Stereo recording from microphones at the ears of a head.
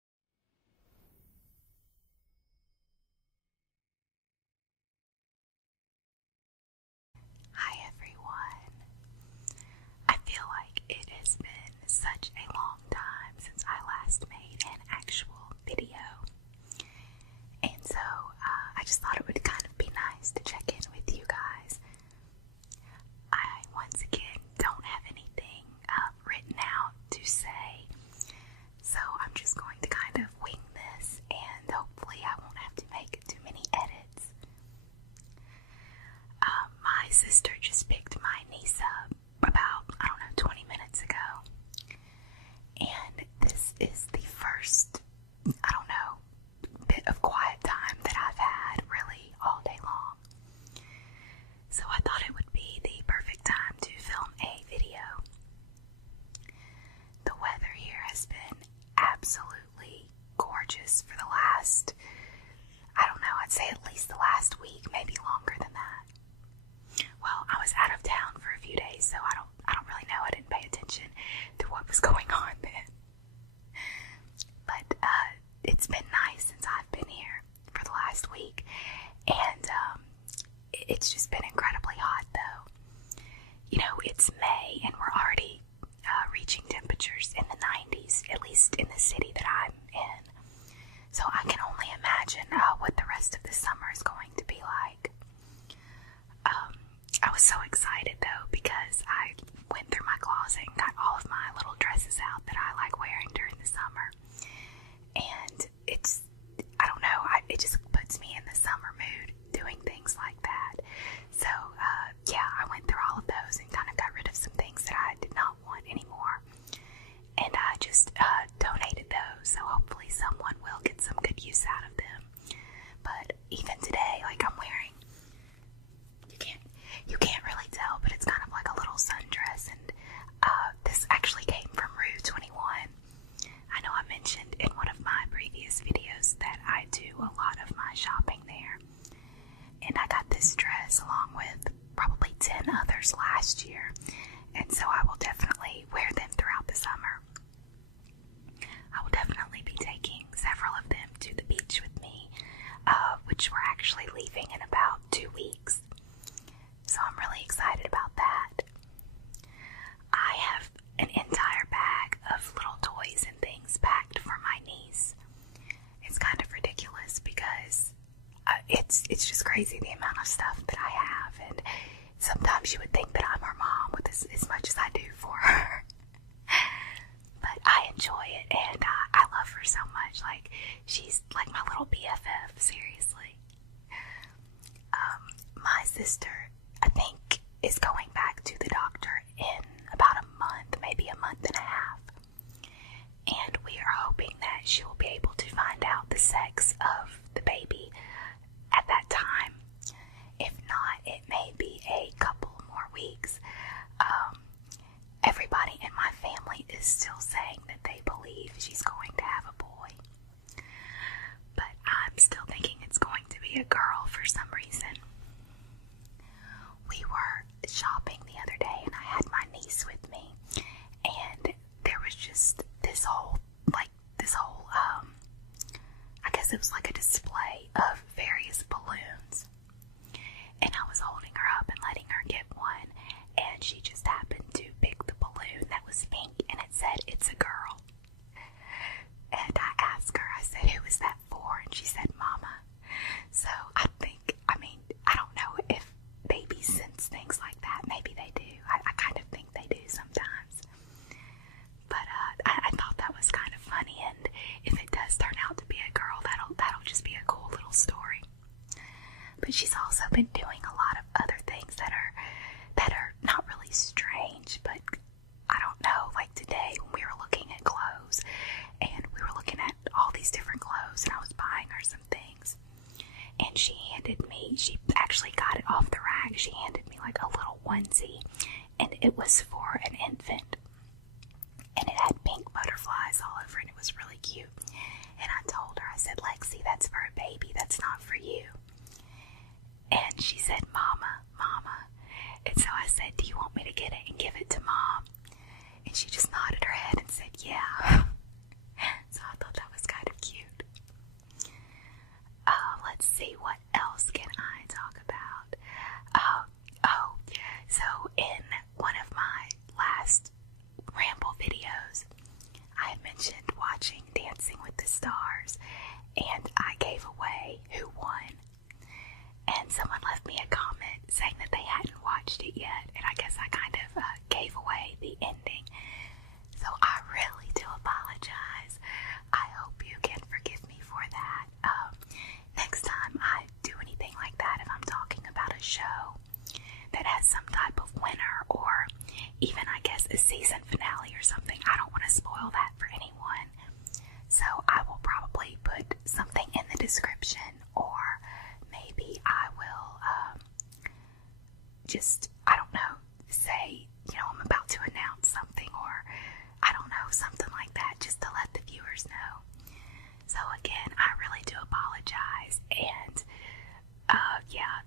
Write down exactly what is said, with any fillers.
Hi everyone. I feel like it has been such a long time since I last made an actual video, and so uh, I just thought it would kind of be nice to check in with you guys. I once again don't have anything uh, written out to say, so I'm just going to kind of wing this, and hopefully I won't have to make too many edits. Uh, my sister just picked my niece up about, I don't know, twenty minutes ago, and this is the first, I don't know, bit of quiet time that I've had really all day long. So I thought it would be the perfect time to film a video. The weather here has been absolutely gorgeous for the last, I don't know, I'd say at least the last week, maybe longer than that. Well, I was out of town for a few days, so I don't I don't really know. I didn't pay attention to what was going on then. But uh, it's been nice since I've been here for the last week, and um, it's just been incredibly hot though. You know, it's May and we're already uh, reaching temperatures in the nineties, at least in the city that I'm in. So I can only imagine uh, what the rest of the summer is going to be like. Um, I was so excited though because I went through my closet and got all of my little dresses out that I like wearing during the summer. And it's, I don't know, I, it just puts me in the summer mood doing things like that. So, uh, yeah, I went through all of those and kind of got rid of some things that I did not want anymore. And I just uh, donated those, so hopefully someone will get some good use out of them. But even today, like I'm wearing, you can't, you can't really tell, but it's kind of like a little sundress. And uh, this actually came from Rue twenty-one. I know I mentioned in one of my previous videos that I do a lot of my shopping there. And I got this dress along with probably ten others last year. And so I will definitely wear them throughout the summer. I will definitely be taking several of them to the beach with me, uh, which we're actually leaving in about two weeks. So I'm really excited about that. I have an entire bag of little toys and things packed for my niece. It's kind of ridiculous because uh, it's it's just crazy the amount of stuff that I have, and sometimes you would think that I'm her mom with as, as much as I do for her. But I enjoy it, and uh, I love her so much. Like, she's like my little B F F, seriously. Um, my sister, I think, is going back to the doctor in about a month, maybe a month and a half. And we are hoping that she will be able to find out the sex of the baby at that time. If not, it may be a couple more weeks. Um, everybody in my family is still saying that they believe she's going to have a boy. But I'm still thinking it's going to be a girl for some reason. We were shopping the other day and I had my niece with me, and there was just this whole, like, this whole, um, I guess it was like a display of various balloons, and I was holding her up and letting her get one, and she just happened to pick the balloon that was pink, and it said, "It's a girl." And I asked her, I said, "Who is that for?" And she said, "Mama." So I think, I mean, I don't know if babies sense things like that. Maybe they do. I, I kind of think they do sometimes. But uh, I, I thought that was kind of funny, and if it does turn out to be a girl, that'll that'll just be a cool little story. But she's also been doing a lot of other things that are that are not really strange, but I don't know. Like today, when we were looking at clothes, and we were looking at all these different clothes, and I was buying her some things, and she handed me. She actually got it off the rack. She handed me like a little onesie, and it was for an infant. And it had pink butterflies all over it, and it was really cute. And I told her, I said, "Lexi, that's for a baby, that's not for you." And she said, "Mama, Mama." And so I said, "Do you want me to get it and give it to Mom?" And she just nodded her head and said, "Yeah." So I thought that was kind of cute. Uh, let's see, what else can I talk about? Uh, oh, so in one of my last ramble videos, I had mentioned watching Dancing with the Stars, and I gave away who won, and someone left me a comment saying that they hadn't watched it yet, and I guess I kind of uh, gave away the ending, so I really do apologize. I hope you can forgive me for that. Um, next time I do anything like that, if I'm talking about a show that has some type of winner, or even, I guess, a season finale or something, I don't want to spoil that for anyone. So I will probably put something in the description, or maybe I will um, just, I don't know, say, you know, I'm about to announce something, or I don't know, something like that, just to let the viewers know. So again, I really do apologize, and uh, yeah,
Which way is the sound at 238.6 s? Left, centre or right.
Left.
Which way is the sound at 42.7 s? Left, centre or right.
Left.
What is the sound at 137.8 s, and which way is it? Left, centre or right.
Whispering, right.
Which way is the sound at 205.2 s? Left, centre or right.
Left.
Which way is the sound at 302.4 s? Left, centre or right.
Right.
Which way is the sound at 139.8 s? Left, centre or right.
Left.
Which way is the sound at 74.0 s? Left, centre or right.
Left.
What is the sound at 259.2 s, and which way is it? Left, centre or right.
Whispering, left.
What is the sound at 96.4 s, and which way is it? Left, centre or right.
Whispering, right.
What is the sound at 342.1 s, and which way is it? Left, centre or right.
Whispering, right.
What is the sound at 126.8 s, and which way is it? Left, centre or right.
Whispering, left.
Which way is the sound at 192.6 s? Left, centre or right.
Right.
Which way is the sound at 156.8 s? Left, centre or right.
Left.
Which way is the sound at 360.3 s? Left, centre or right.
Right.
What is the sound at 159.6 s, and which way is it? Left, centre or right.
Whispering, right.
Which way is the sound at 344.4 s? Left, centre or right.
Left.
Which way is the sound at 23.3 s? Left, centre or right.
Right.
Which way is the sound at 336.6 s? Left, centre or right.
Right.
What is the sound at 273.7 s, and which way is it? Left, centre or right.
Whispering, right.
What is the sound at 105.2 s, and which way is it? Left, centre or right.
Whispering, left.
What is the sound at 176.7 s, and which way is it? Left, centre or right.
Whispering, right.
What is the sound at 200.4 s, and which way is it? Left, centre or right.
Whispering, left.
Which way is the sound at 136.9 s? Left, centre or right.
Right.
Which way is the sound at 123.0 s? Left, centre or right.
Left.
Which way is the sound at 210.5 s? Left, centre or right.
Right.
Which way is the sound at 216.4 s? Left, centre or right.
Left.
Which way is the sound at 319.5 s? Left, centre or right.
Right.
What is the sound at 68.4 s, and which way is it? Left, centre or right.
Whispering, right.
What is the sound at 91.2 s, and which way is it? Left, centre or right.
Whispering, left.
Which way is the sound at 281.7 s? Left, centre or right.
Left.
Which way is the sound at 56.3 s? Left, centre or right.
Left.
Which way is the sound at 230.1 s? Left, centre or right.
Right.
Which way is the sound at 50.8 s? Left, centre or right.
Right.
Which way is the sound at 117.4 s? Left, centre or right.
Right.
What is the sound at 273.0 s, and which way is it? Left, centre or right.
Whispering, right.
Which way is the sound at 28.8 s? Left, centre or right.
Left.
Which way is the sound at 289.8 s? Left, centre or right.
Right.